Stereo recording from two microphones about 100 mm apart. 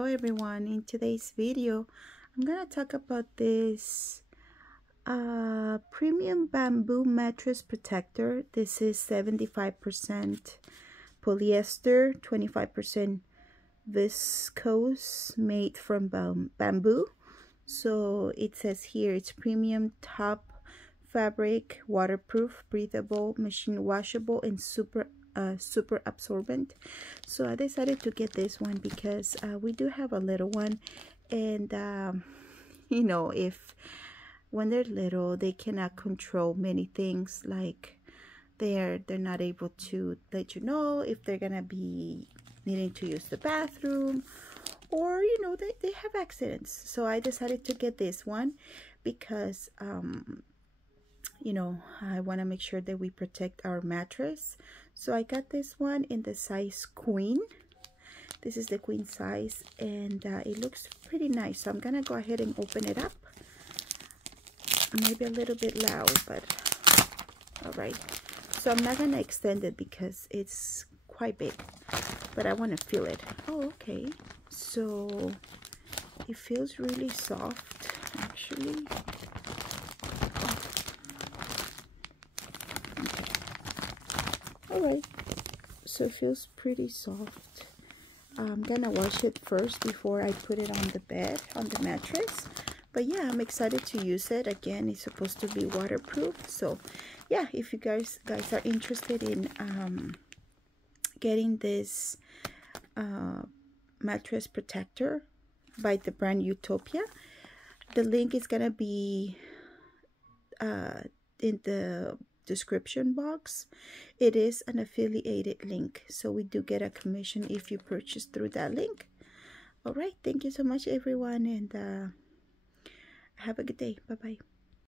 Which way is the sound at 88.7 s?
50° left (ahead or behind).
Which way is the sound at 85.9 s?
60° left (ahead or behind).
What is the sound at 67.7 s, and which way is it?
Crumpling, 15° right (ahead or behind).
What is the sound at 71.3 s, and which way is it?
Crumpling, 15° left (ahead or behind).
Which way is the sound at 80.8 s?
25° left (ahead or behind).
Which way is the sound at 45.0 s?
10° right (ahead or behind).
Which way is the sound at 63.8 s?
80° right.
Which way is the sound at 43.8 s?
25° right (ahead or behind).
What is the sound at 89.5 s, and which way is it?
Speech, 35° left (ahead or behind).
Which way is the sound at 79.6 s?
25° left (ahead or behind).